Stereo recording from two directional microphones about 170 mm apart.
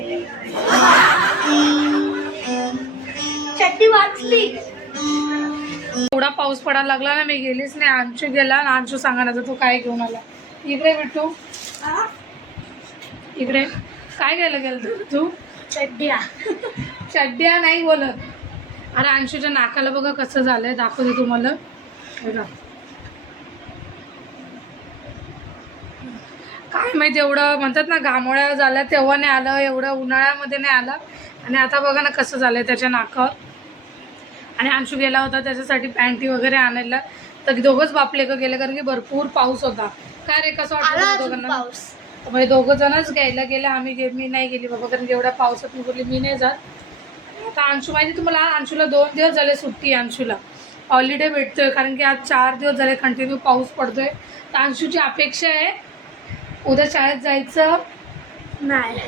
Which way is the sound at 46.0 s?
30° right (ahead or behind).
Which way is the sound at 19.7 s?
35° right (ahead or behind).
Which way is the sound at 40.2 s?
25° right (ahead or behind).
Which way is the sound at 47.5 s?
30° right (ahead or behind).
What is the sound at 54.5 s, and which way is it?
A woman's voice, 30° right (ahead or behind).